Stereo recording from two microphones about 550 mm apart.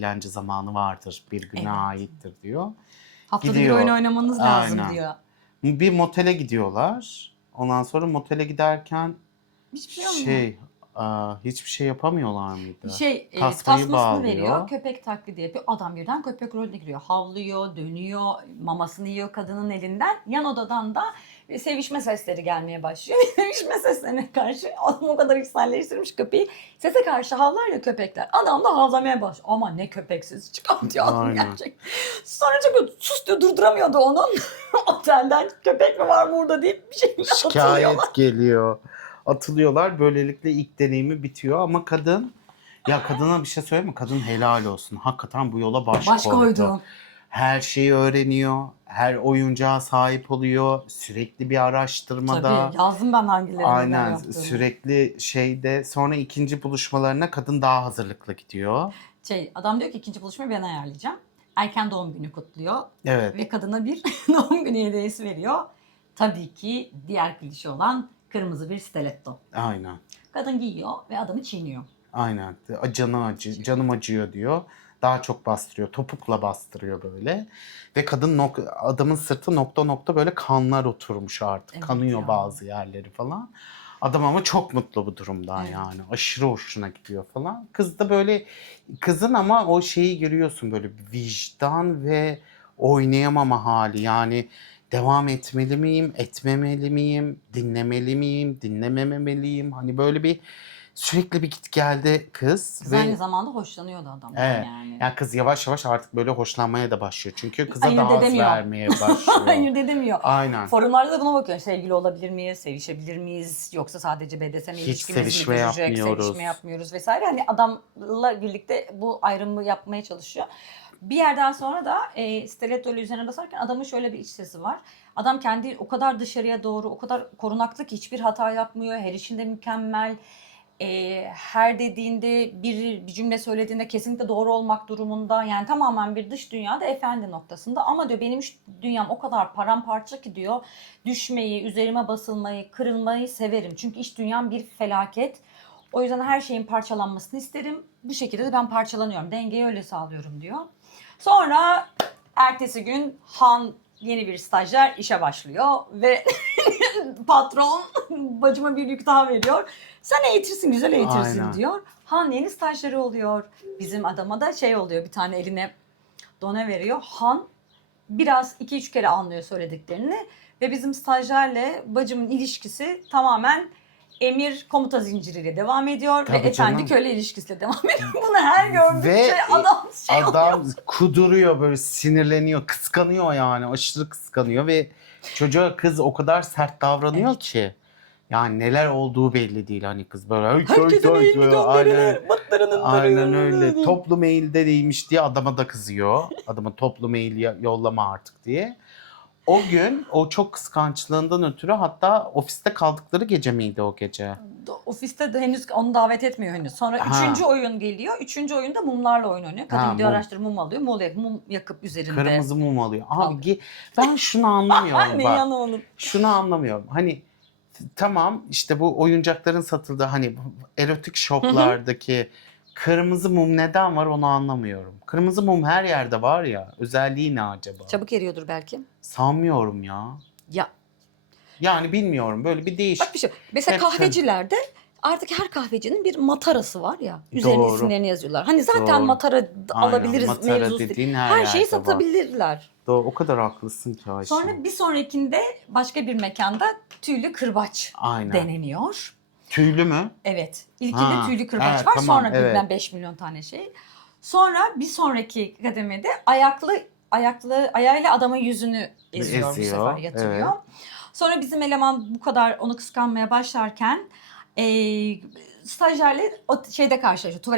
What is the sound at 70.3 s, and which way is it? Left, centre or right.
Speech, right.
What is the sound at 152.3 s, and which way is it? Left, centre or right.
A woman's voice, right.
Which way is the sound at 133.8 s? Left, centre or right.
Right.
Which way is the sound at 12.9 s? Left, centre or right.
Right.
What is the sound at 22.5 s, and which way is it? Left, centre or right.
Speech, right.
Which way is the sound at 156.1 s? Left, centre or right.
Right.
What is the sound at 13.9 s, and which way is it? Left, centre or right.
Speech, left.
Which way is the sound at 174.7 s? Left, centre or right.
Right.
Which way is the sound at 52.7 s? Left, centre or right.
Right.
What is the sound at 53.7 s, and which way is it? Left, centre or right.
Speech, left.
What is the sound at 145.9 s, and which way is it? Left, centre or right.
A woman's voice, right.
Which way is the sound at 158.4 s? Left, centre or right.
Right.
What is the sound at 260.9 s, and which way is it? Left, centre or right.
Speech, right.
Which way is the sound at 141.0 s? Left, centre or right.
Right.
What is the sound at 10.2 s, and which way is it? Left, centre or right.
Speech, left.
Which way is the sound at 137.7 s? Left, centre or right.
Right.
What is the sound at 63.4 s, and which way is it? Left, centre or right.
Speech, right.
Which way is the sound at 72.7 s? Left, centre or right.
Left.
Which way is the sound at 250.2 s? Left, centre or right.
Right.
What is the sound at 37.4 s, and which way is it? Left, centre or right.
Speech, left.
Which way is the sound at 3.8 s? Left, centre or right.
Right.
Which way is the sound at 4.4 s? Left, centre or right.
Left.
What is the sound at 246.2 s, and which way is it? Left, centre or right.
Speech, right.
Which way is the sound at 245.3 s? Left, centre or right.
Right.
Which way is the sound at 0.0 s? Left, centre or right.
Left.